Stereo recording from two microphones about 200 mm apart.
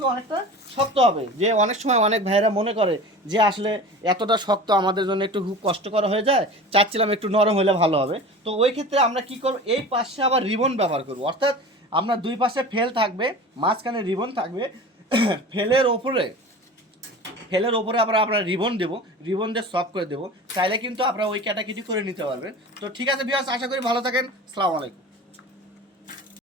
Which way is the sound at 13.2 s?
25° right (ahead or behind).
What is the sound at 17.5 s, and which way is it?
Speech, 25° right (ahead or behind).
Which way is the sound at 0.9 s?
30° right (ahead or behind).